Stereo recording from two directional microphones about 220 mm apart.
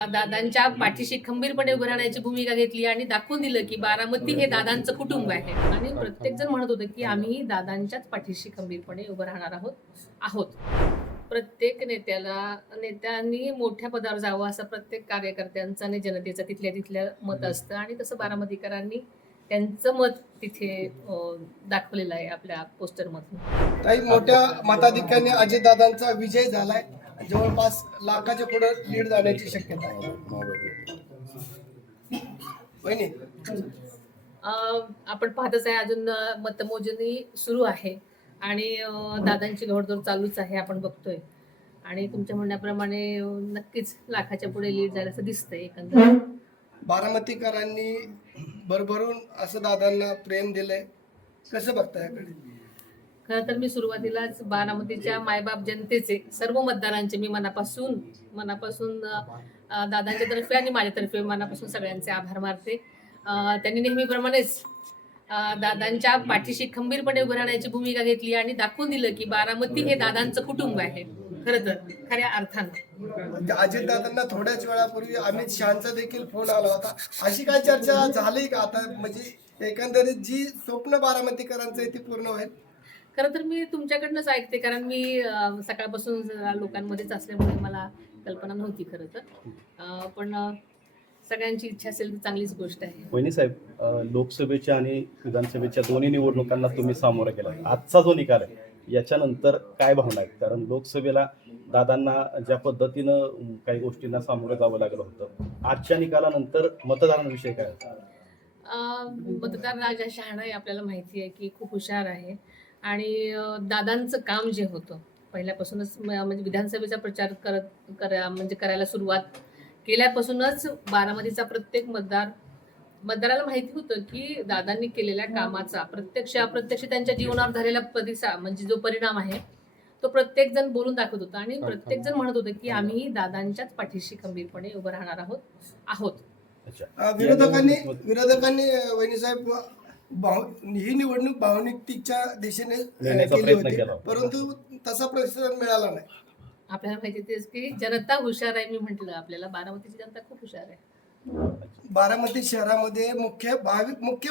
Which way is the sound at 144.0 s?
50° left (ahead or behind).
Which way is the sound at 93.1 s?
40° right (ahead or behind).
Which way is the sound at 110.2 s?
Centre (ahead or behind).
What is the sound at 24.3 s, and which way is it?
Speech, 50° left (ahead or behind).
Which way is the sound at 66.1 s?
Centre (ahead or behind).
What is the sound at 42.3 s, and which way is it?
A woman's voice, 5° right (ahead or behind).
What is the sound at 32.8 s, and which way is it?
Speech, 50° left (ahead or behind).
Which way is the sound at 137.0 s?
55° left (ahead or behind).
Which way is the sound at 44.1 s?
5° right (ahead or behind).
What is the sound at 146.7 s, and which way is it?
A woman's voice, centre (ahead or behind).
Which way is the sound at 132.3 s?
Centre (ahead or behind).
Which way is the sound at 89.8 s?
5° right (ahead or behind).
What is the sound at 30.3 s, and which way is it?
Speech, 35° left (ahead or behind).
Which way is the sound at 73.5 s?
55° left (ahead or behind).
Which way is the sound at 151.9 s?
55° left (ahead or behind).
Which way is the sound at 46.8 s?
55° left (ahead or behind).